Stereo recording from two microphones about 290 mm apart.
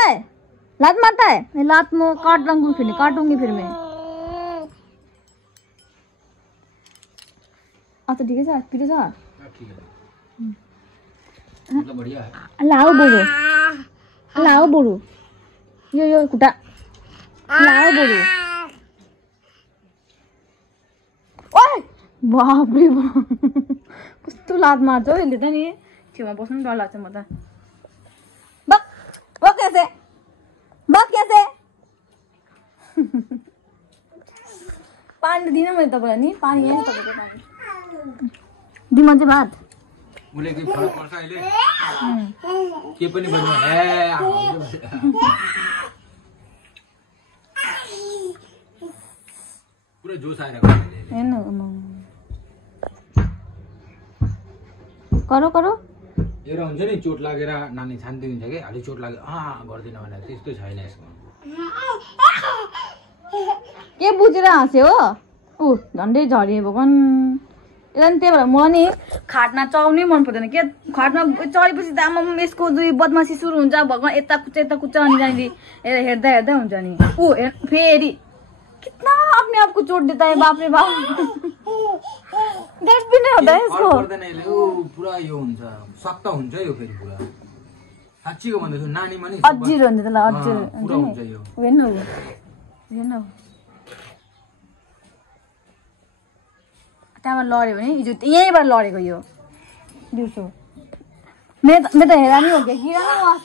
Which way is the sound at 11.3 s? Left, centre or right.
Right.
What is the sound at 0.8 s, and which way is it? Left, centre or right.
A woman's voice, centre.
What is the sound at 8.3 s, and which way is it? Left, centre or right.
A woman's voice, left.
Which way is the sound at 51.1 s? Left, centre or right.
Centre.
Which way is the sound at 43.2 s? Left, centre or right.
Right.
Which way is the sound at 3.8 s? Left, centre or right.
Centre.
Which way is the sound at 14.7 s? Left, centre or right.
Right.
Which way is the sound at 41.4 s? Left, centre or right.
Right.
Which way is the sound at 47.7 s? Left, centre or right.
Right.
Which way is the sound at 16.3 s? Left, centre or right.
Centre.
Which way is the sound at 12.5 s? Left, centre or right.
Right.